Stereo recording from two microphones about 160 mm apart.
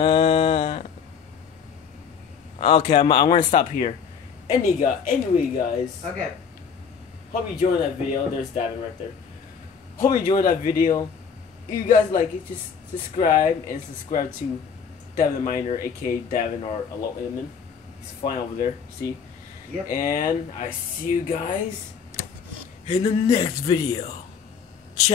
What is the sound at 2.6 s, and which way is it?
A man's voice, 40° left (ahead or behind).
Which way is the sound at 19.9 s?
55° left (ahead or behind).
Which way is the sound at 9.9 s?
50° left (ahead or behind).